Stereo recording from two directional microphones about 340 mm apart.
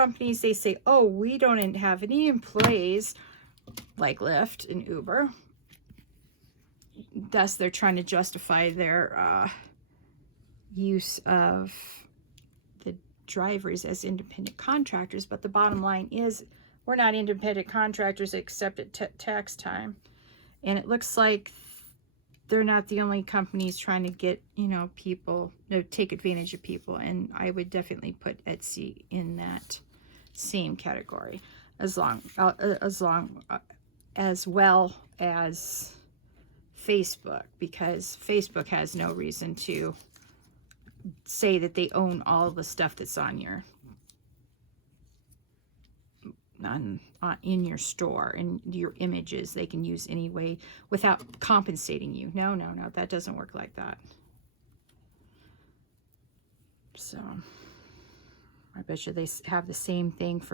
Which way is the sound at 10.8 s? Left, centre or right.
Right.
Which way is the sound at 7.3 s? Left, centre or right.
Centre.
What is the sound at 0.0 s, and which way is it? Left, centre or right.
Speech, centre.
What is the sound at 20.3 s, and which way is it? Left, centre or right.
Speech, centre.